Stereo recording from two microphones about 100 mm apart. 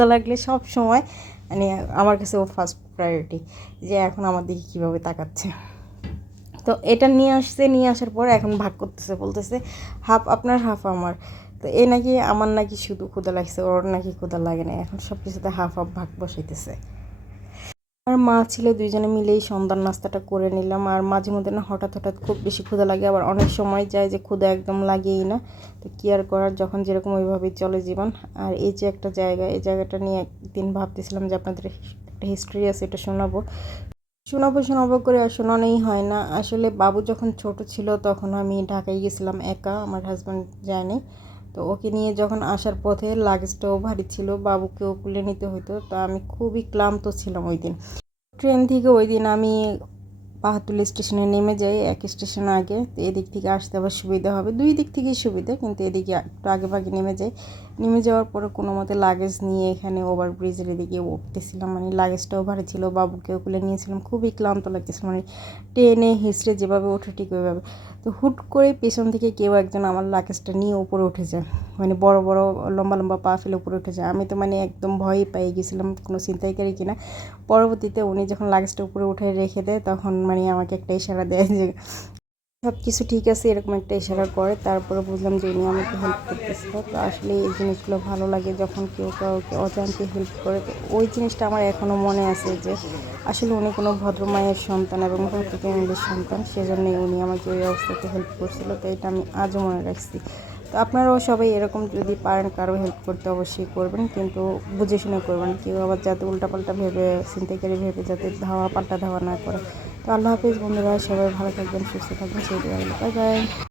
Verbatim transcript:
লাগলে সব সময় মানে আমার কাছে ও ফার্স্ট প্রায়োরিটি, যে এখন আমার দিকে কীভাবে তাকাচ্ছে। তো এটা নিয়ে আসছে, নিয়ে আসার পর এখন ভাগ করতেছে, বলতেছে হাফ আপনার হাফ আমার। তো এই নাকি আমার নাকি শুধু ক্ষুধা লাগছে, ওর নাকি ক্ষুধা লাগে না, এখন সব কিছুতে হাফ হাফ ভাগ বসাইতেছে। আর মা ছিল, দুইজনে মিলেই সন্ধ্যার নাস্তাটা করে নিলাম। আর মাঝে মধ্যে না হঠাৎ হঠাৎ খুব বেশি ক্ষুধা লাগে, আবার অনেক সময় যায় যে ক্ষুধা একদম লাগেই না। তো কি আর করার, যখন যেরকম ওইভাবেই চলে জীবন। আর এই যে একটা জায়গা, এই জায়গাটা নিয়ে একদিন ভাবতেছিলাম যে আপনাদের একটা হিস্ট্রি আছে, এটা শোনাবো শোনাবো শোনাবো করে আর শোনানোই হয় না। আসলে বাবু যখন ছোট ছিল তখন আমি ঢাকায় গেছিলাম একা, আমার হাজব্যান্ড যায়নি। তো ওকে নিয়ে যখন আসার পথে লাগেজটাও ভারী ছিল, বাবুকেও কুলে নিতে হতো। তো আমি খুবই ক্লান্ত ছিলাম ওই দিন। ট্রেন থেকে ওই দিন আমি পাহাড়তলী স্টেশনে নেমে যাই, এক স্টেশন আগে। তো এদিক থেকে আসতে আবার সুবিধা হবে, দুই দিক থেকেই সুবিধা, কিন্তু এদিকে একটু আগে ভাগে নেমে যাই। নেমে যাওয়ার পরে কোনো মতে লাগেজ নিয়ে এখানে ওভারব্রিজের এদিকে উঠতেছিলাম, মানে লাগেজটাও ভারী ছিল, বাবুকেও কুলে নিয়েছিলাম, খুবই ক্লান্ত লাগতেছিল, মানে ট্রেনে হিসড়ে যেভাবে ওঠে ঠিক ওইভাবে। তো হুট করে পেছন থেকে কেউ একজন আমার লাগেজটা নিয়ে উপরে উঠে যায়, মানে বড় বড় লম্বা লম্বা পা ফেলে উপরে উঠে যায়। আমি তো মানে একদম ভয়ই পেয়ে গেছিলাম কোনো ছিনতাইকারী কিনা। পরবর্তীতে উনি যখন লাগেজটা উপরে উঠে রেখে দেয়, তখন মানে আমাকে একটা ইশারা দেয় যে সব কিছু ঠিক আছে, এরকম একটা ইশারা করে। তারপরে বুঝলাম যে উনি আমাকে হেল্প করতেছিল। তো আসলে এই জিনিসগুলো ভালো লাগে যখন কেউ কাউকে অজান্তে হেল্প করে। তো ওই জিনিসটা আমার এখনও মনে আছে যে আসলে উনি কোনো ভদ্র মায়ের সন্তান এবং ভদ্র ফ্যামিলির সন্তান, সেজন্যই উনি আমাকে ওই অবস্থাতে হেল্প করছিল। তো এটা আমি আজও মনে রাখছি। তো আপনারাও সবাই এরকম যদি পারেন কারো হেল্প করতে অবশ্যই করবেন, কিন্তু বুঝে শুনে করবেন। কেউ আবার যাতে উল্টাপাল্টা ভেবে ছিনতাইকারী ভেবে যাতে ধাওয়া পাল্টা ধাওয়া না করে। তো আল্লাহ হাফিজ বন্ধুরা, সবাই ভালো থাকবেন, সুস্থ থাকবেন, সেই দোয়া। Bye bye.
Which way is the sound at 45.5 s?
40° right (ahead or behind).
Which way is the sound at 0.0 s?
20° right (ahead or behind).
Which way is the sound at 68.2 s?
40° right (ahead or behind).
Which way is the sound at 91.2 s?
25° right (ahead or behind).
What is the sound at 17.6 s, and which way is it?
A woman's voice, 30° right (ahead or behind).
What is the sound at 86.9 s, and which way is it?
Speech, 30° right (ahead or behind).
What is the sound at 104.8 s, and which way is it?
Speech, 30° right (ahead or behind).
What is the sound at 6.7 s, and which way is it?
A woman's voice, 25° right (ahead or behind).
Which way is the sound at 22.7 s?
35° right (ahead or behind).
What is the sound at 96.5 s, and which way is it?
Speech, 30° right (ahead or behind).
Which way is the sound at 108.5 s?
30° right (ahead or behind).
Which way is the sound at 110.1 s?
30° right (ahead or behind).